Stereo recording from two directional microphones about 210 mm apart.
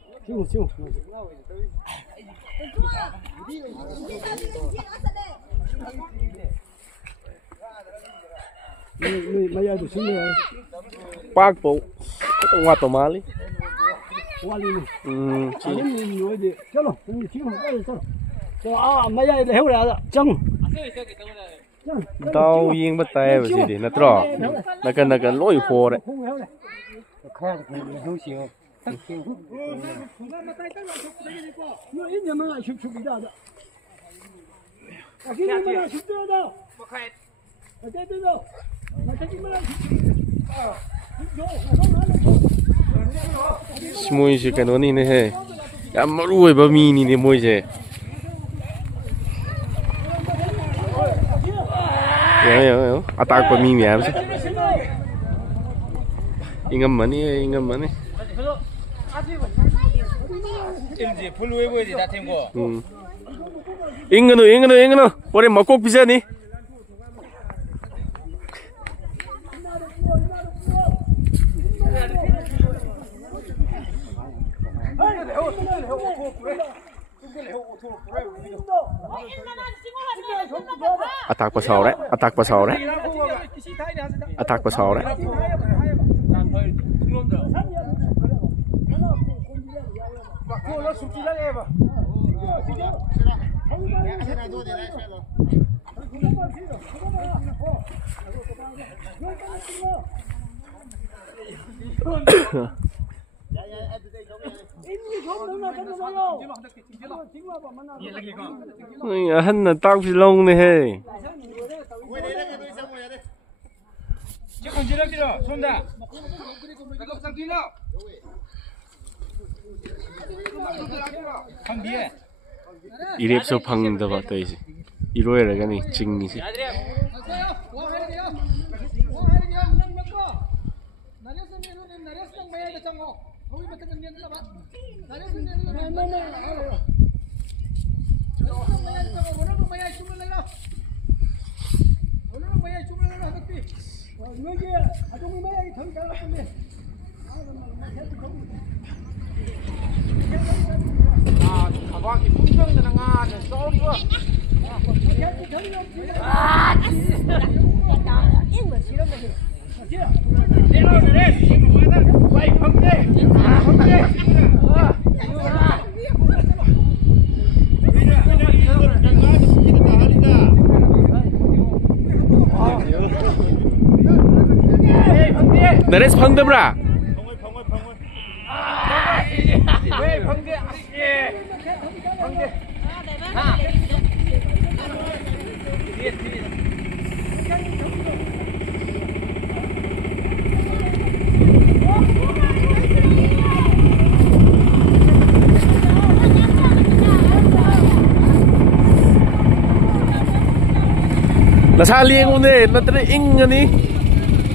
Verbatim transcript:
Siu siu. Ni ni maya tu sini ai. Pak po. Itu wat mali. Wali ni. Hmm. Ni ni ni de. Chalo, ni siu ai chalo. Cho à maya de heu ra chang. Tao yên bắt tay vào gì đi, nó trò, nó cần nó cần lôi khô đấy. Môi chỉ cái nó này này hè, em mất ruồi bao mì này môi chỉ. Yo yo yo, atak pa mimi am sih. Ingam mana ni, ingam mana ni. Ini puluh ribu di dalam ko. Hmm. Inganu, inganu, inganu. Boleh makok bisa ni. Attack pa sau đấy, attack pa sau đấy, attack pa sau đấy. Hắn là tao phi lông này he. Irep so phang da ba tai si. Iroi ra ga ni ching ni si. Nares phang da bra. Phang phang phang. Wei phang de. Phang de. Ha. Thiệt thiệt. Là sao liên không nè, nó tới ing anh đi.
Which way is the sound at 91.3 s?
15° left (ahead or behind).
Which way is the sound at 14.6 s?
55° right (ahead or behind).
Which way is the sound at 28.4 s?
45° right (ahead or behind).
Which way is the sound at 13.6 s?
50° right (ahead or behind).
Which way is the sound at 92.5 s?
45° right (ahead or behind).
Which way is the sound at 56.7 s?
Centre (ahead or behind).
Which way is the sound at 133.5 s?
45° right (ahead or behind).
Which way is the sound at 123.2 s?
Centre (ahead or behind).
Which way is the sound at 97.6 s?
45° right (ahead or behind).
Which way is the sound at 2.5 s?
30° right (ahead or behind).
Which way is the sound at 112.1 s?
45° right (ahead or behind).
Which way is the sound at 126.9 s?
50° right (ahead or behind).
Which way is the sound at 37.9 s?
45° right (ahead or behind).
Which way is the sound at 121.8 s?
45° right (ahead or behind).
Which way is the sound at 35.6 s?
50° right (ahead or behind).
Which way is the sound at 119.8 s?
45° right (ahead or behind).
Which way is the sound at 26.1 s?
30° right (ahead or behind).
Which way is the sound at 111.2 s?
35° right (ahead or behind).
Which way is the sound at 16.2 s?
40° left (ahead or behind).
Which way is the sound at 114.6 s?
60° left (ahead or behind).